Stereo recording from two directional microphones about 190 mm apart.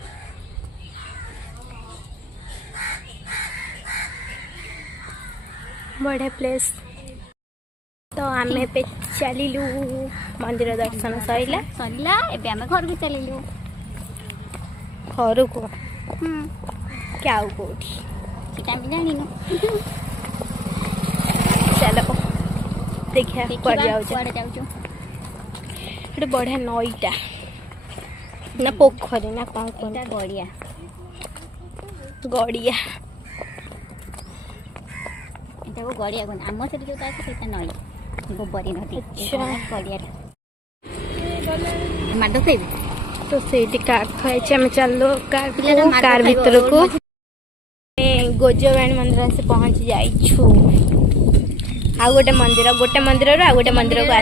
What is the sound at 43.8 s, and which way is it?
Speech, 5° right (ahead or behind).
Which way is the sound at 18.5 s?
20° left (ahead or behind).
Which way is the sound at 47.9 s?
Centre (ahead or behind).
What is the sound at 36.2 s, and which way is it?
A woman's voice, 25° left (ahead or behind).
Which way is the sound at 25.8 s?
5° right (ahead or behind).